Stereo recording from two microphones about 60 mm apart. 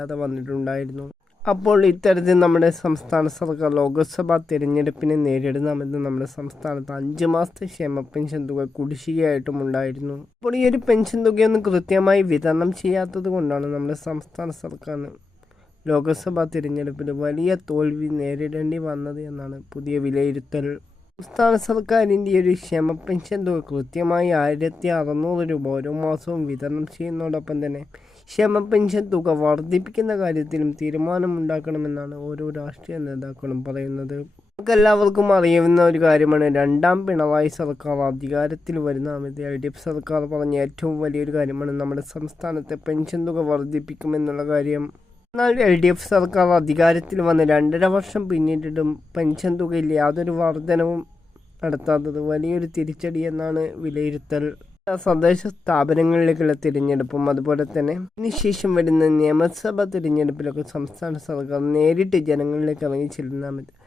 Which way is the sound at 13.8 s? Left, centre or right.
Centre.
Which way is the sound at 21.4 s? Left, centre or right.
Centre.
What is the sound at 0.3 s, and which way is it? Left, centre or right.
Speech, centre.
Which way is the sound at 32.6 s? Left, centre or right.
Centre.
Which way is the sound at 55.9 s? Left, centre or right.
Centre.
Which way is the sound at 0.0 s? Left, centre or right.
Centre.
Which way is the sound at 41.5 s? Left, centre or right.
Right.